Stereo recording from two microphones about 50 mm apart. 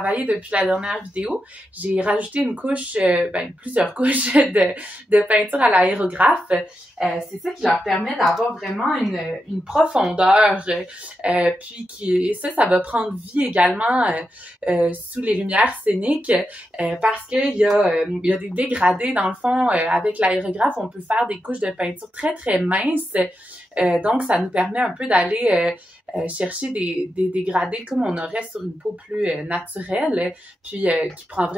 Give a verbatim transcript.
travaillé depuis la dernière vidéo. J'ai rajouté une couche, euh, ben plusieurs couches de, de peinture à l'aérographe. Euh, c'est ça qui leur permet d'avoir vraiment une, une profondeur, euh, puis qui, et ça, ça va prendre vie également euh, euh, sous les lumières scéniques, euh, parce qu'il y a, euh, il y a des dégradés dans le fond. Euh, avec l'aérographe, on peut faire des couches de peinture très très minces. Euh, donc, ça nous permet un peu d'aller euh, euh, chercher des, des dégradés comme on aurait sur une peau plus euh, naturelle, puis euh, qui prend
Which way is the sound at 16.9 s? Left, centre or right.
Centre.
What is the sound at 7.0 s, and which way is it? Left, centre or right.
Speech, centre.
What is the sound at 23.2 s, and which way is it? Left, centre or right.
A woman's voice, centre.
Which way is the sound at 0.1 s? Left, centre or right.
Right.